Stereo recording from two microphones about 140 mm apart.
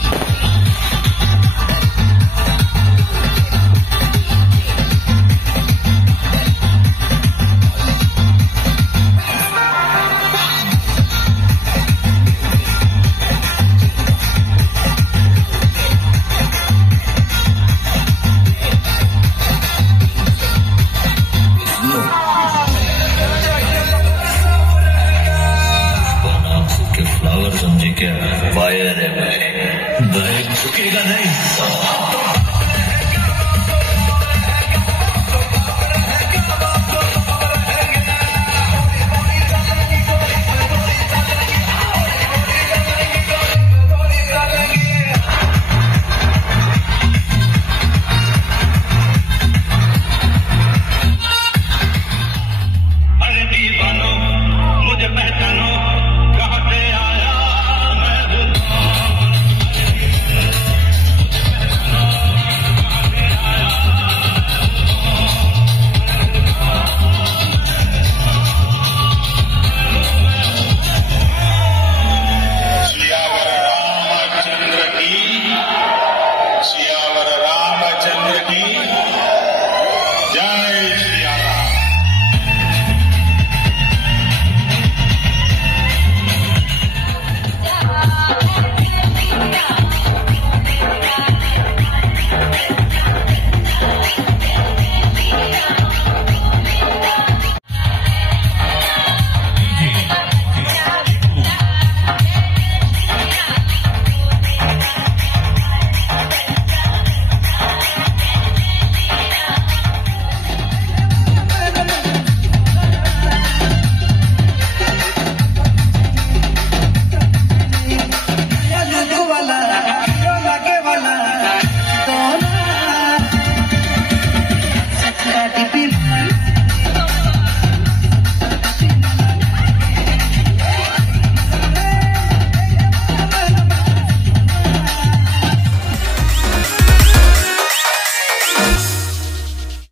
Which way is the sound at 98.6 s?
15° right (ahead or behind).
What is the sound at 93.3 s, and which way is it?
Music, 50° left (ahead or behind).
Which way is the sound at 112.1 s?
5° right (ahead or behind).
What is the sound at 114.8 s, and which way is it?
Music, 5° right (ahead or behind).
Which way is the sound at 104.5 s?
20° right (ahead or behind).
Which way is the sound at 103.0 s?
15° right (ahead or behind).